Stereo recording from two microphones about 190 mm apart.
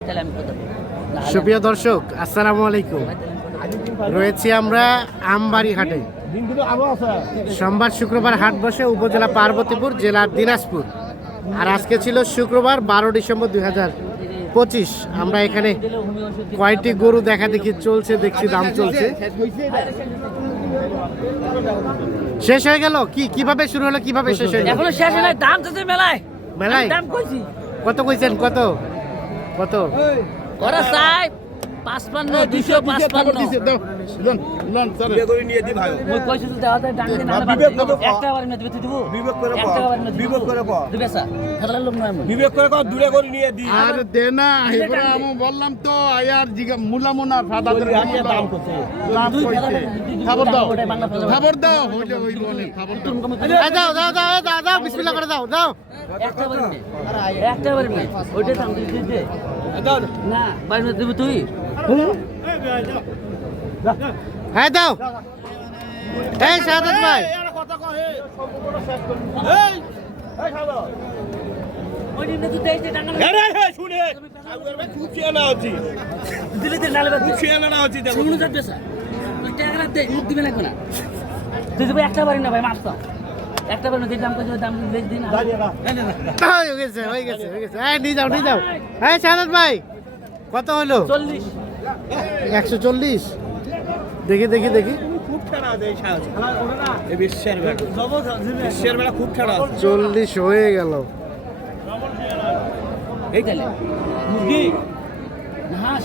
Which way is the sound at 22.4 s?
5° right (ahead or behind).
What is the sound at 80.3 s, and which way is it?
Speech, 55° left (ahead or behind).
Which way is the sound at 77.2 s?
65° right (ahead or behind).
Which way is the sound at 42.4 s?
30° right (ahead or behind).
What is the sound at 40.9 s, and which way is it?
Speech, 15° left (ahead or behind).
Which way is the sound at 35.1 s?
65° right (ahead or behind).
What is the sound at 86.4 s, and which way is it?
Speech, 5° right (ahead or behind).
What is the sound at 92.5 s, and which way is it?
Speech, 20° right (ahead or behind).